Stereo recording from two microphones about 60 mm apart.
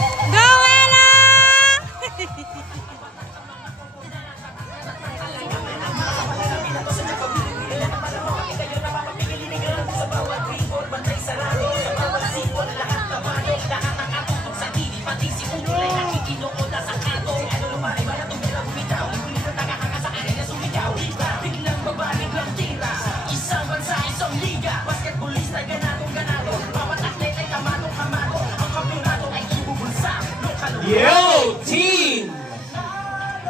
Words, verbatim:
Gowela! Yo, team!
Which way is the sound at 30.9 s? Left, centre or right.
Centre.